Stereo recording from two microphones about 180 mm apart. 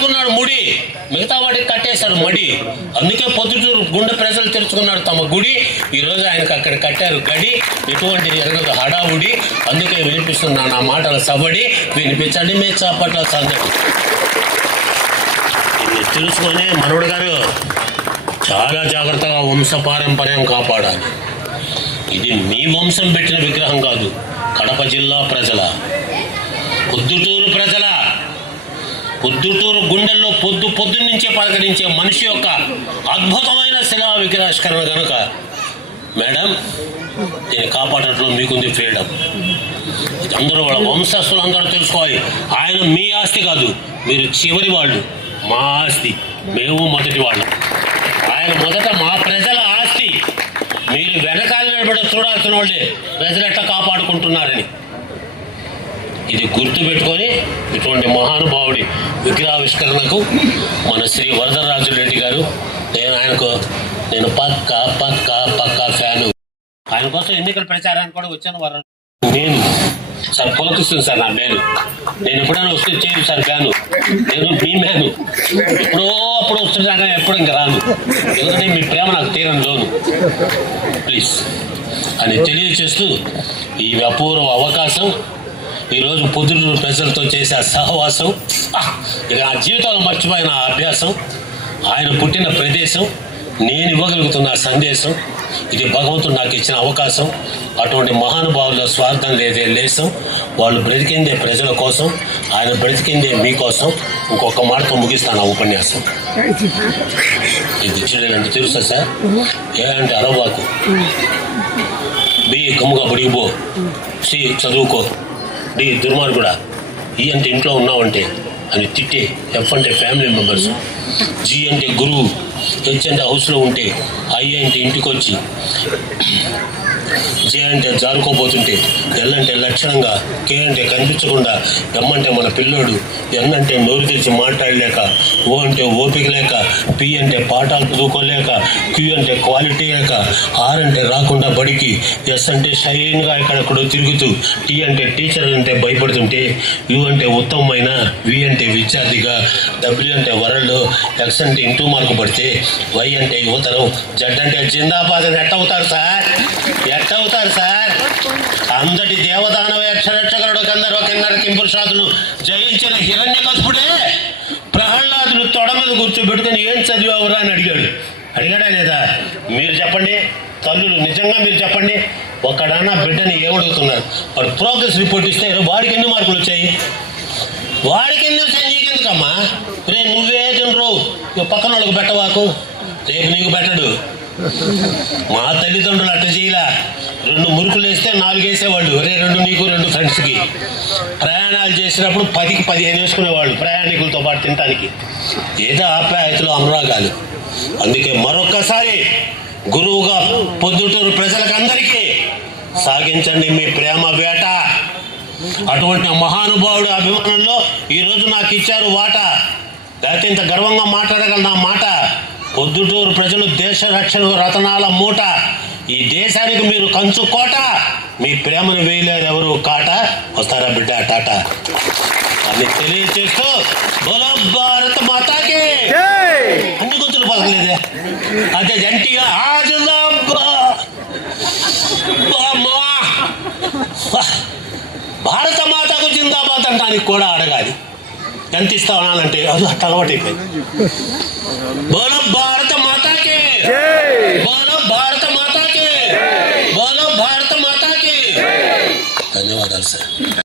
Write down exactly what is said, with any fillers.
ముడి, మిగతా వాడికి కట్టేశారు మడి. అందుకే పొద్దుటూరు గుండె ప్రజలు తెరుచుకున్నాడు తమ గుడి. ఈరోజు ఆయనకు అక్కడ కట్టారు గడి. ఎటువంటి జరగదు హడావుడి. అందుకే వినిపిస్తున్నాను ఆ మాటల సవ్వడి. వినిపించండి మీ చాపట్ల సందడి. తెలుసుకొని మనవడు గారు చాలా జాగ్రత్తగా వంశ పారంపర్యం కాపాడాలి. ఇది మీ వంశం పెట్టిన విగ్రహం కాదు. కడప జిల్లా ప్రజల, పొద్దుటూరు ప్రజల, పొద్దుటూరు గుండెల్లో పొద్దు పొద్దు నుంచే పలకరించే మనిషి యొక్క అద్భుతమైన శిలా విగ్రహావిష్కరణ కనుక మేడం దీన్ని కాపాడటంలో మీకుంది ఫ్రీడమ్. అందరూ వాళ్ళ వంశస్థులు అందరూ తెలుసుకోవాలి. ఆయన మీ ఆస్తి కాదు, మీరు చివరి వాళ్ళు. మా ఆస్తి, మేము మొదటి వాళ్ళం. ఆయన మొదట మా ప్రజల ఆస్తి. మీరు వెనకాల నిలబడి చూడాల్సిన వాళ్ళే ప్రజలు ఎట్లా కాపాడుకుంటున్నారని. ఇది గుర్తుపెట్టుకొని ఇటువంటి మహానుభావుడి విగ్రహావిష్కరణకు మన శ్రీ వరదరాజు రెడ్డి గారు, నేను ఆయనకు నేను పక్క పక్క పక్క ఫ్యాను. ఆయన కోసం ఎన్నికల ప్రచారానికి కూడా వచ్చాను. వారు నేను సార్ పులకిస్తుంది సార్ నా మేలు. నేను ఎప్పుడైనా వస్తే చేయను సార్ ఫ్యాను. నేను మీ మ్యాను. ఎప్పుడో అప్పుడు వస్తుంటాను, ఎప్పుడు ఇంకా రాను. ఎందుకంటే మీ ప్రేమ నాకు తీరని లోను. ప్లీజ్ అని తెలియచేస్తూ ఈ అపూర్వ అవకాశం ఈరోజు పొద్దుటూరు ప్రజలతో చేసే సహవాసం, ఇక నా జీవితంలో మర్చిపోయిన అభ్యాసం, ఆయన పుట్టిన ప్రదేశం, నేను ఇవ్వగలుగుతున్న సందేశం, ఇది భగవంతుడు నాకు ఇచ్చిన అవకాశం. అటువంటి మహానుభావుల స్వార్థం లేదే లేసం. వాళ్ళు బ్రతికిందే ప్రజల కోసం, ఆయన బ్రతికిందే మీకోసం. ఇంకొక మాటతో ముగిస్తాను ఆ ఉపన్యాసం. ఇది అంటే తెలుసా సార్? ఏ అంటే అరవాకు బి గమ్ముగా బడిగిపో, సి చదువుకో, డి దుర్మార్గుడా, ఈ అంటే ఇంట్లో ఉన్నావంటే అని తిట్టే, ఎఫ్ అంటే ఫ్యామిలీ మెంబర్స్, జీ అంటే గురువు, హెచ్ అంటే హౌస్లో ఉంటే, ఐ అంటే ఇంటికి వచ్చి, జే అంటే జారుకోపోతుంటే, ఎల్ అంటే లక్షణంగా, కే అంటే కనిపించకుండా, ఎం అంటే మన పిల్లోడు, ఎన్ అంటే నోరు తెరిచి మాట్లాడలేక, ఓ అంటే ఓపిక లేక, పి అంటే పాఠాలు చదువుకోలేక, క్యూ అంటే క్వాలిటీ లేక, ఆర్ అంటే రాకుండా బడికి, ఎస్ అంటే షైన్గా ఎక్కడెక్కడో తిరుగుతూ, టీ అంటే టీచర్ అంటే భయపడుతుంటే, యూ అంటే ఉత్తమమైన, వి అంటే విద్యార్థిగా, డబ్ల్యూ అంటే వరల్డ్, ఎక్స్ అంటే ఇంటూ మార్కు పడితే, వై అంటే యువతరం, జడ్ అంటే జిందాబాద్. ఎట్ట అవుతారు సార్? ఎట్ట అవుతారు సార్? అంతటి దేవదానవ యక్షరక్షకుడు గంధర్వ కిన్నర కింపురుషాదులు జయించిన హిరణ్యకశిపుడే ప్రహ్లాదును తొడ మీద కూర్చోబెట్టుకుని ఏం చదివావురా అని అడిగాడు. అడిగాడా లేదా? మీరు చెప్పండి తల్లులు, నిజంగా మీరు చెప్పండి. ఒకడన్నా బిడ్డని ఏమడుగుతున్నారు? వాడు ప్రోగ్రెస్ రిపోర్ట్ ఇస్తే వాడికి ఎన్ని మార్కులు వచ్చాయి? వాడికి ఎన్ని వచ్చాయి? నీకెందుకమ్మా? రే నువ్వే తినరు, పక్కన వాళ్ళకి పెట్టవాకు, రేపు నీకు పెట్టడు. మా తల్లిదండ్రులు అట్ట చేయలా. రెండు మురుకులు వేస్తే నాలుగు వేసేవాళ్ళు. రే రెండు నీకు రెండు ఫ్రెండ్స్కి. ప్రయాణాలు చేసినప్పుడు పదికి పదిహేను వేసుకునేవాళ్ళు ప్రయాణికులతో పాటు తినడానికి. ఏదో ఆప్యాయతలు అనురాగాలు. అందుకే మరొక్కసారి గురువుగా పొద్దుటూరు ప్రజలకందరికీ సాగించండి మీ ప్రేమ వేట. అటువంటి మహానుభావుడు అభిమానంలో ఈరోజు నాకు ఇచ్చారు వాట. లేకపోతే ఇంత గర్వంగా మాట్లాడగల నా మాట. పొద్దుటూరు ప్రజలు దేశ రక్షణ రతనాల మూట. ఈ దేశానికి మీరు కంచు కోట. మీ ప్రేమను వేయలేరు ఎవరు కాట. వస్తారా బిడ్డ టాటా అని తెలియచేస్తూ బోలో భారత మాతాకి అన్ని గుర్తులు పలకలేదే. అదే జంటిగా భారత మాతకు జిందాబాద్ అంటానికి కూడా అడగాలి. ఎంత ఇస్తావు అనాలంటే అది అట్ట అలవాటు అయిపోయింది. బోలో భారత మాతాకి, బోలో భారత మాతాకి, బోలో భారత మాతాకి. ధన్యవాదాలు సార్.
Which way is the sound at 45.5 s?
30° left (ahead or behind).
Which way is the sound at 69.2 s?
25° left (ahead or behind).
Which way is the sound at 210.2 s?
30° left (ahead or behind).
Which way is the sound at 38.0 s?
30° left (ahead or behind).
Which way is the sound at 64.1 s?
25° left (ahead or behind).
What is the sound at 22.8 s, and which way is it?
A man's voice, 35° left (ahead or behind).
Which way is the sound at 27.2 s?
30° left (ahead or behind).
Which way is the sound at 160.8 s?
30° left (ahead or behind).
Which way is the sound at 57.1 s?
25° left (ahead or behind).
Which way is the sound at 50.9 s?
25° left (ahead or behind).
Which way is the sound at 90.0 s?
30° left (ahead or behind).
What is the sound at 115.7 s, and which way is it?
A man's voice, 40° left (ahead or behind).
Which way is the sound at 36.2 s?
35° left (ahead or behind).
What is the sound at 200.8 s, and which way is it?
A man's voice, 25° left (ahead or behind).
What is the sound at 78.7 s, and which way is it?
A man's voice, 30° left (ahead or behind).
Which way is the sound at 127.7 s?
30° left (ahead or behind).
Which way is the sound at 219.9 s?
25° left (ahead or behind).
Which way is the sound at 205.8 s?
25° left (ahead or behind).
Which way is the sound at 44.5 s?
30° left (ahead or behind).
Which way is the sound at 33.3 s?
35° left (ahead or behind).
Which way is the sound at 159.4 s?
30° left (ahead or behind).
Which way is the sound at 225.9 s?
15° left (ahead or behind).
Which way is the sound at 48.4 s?
25° left (ahead or behind).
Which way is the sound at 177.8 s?
30° left (ahead or behind).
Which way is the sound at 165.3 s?
30° left (ahead or behind).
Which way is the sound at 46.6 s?
35° left (ahead or behind).